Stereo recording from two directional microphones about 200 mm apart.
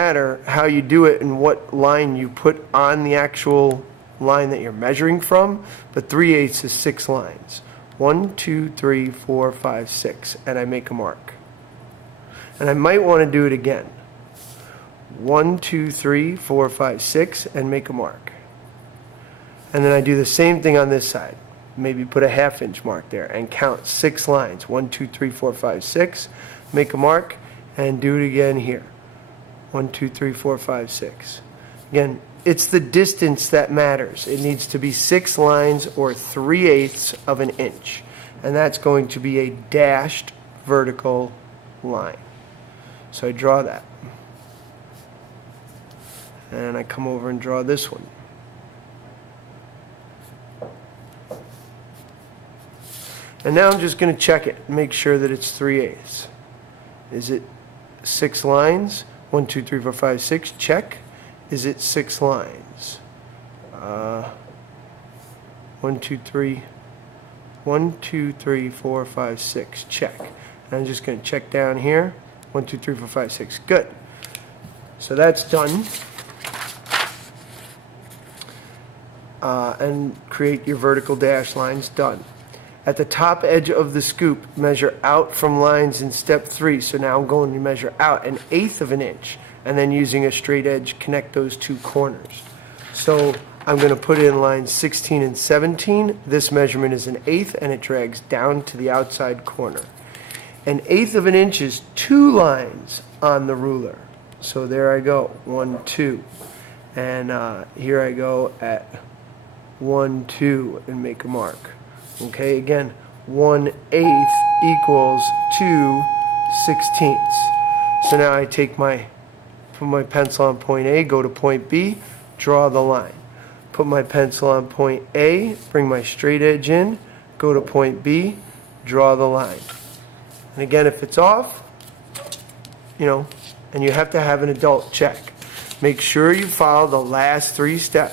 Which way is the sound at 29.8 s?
10° right (ahead or behind).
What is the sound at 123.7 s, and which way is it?
Speech, 10° right (ahead or behind).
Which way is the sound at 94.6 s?
10° right (ahead or behind).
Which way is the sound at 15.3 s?
10° right (ahead or behind).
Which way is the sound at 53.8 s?
10° right (ahead or behind).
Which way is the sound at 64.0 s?
10° right (ahead or behind).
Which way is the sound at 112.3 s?
10° right (ahead or behind).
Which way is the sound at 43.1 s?
10° right (ahead or behind).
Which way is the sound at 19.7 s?
10° right (ahead or behind).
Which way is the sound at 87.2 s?
30° right (ahead or behind).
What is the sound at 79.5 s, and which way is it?
Speech, 10° right (ahead or behind).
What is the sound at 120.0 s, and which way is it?
Speech, 10° right (ahead or behind).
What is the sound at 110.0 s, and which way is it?
Speech, 10° right (ahead or behind).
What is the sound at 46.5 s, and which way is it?
Speech, 10° right (ahead or behind).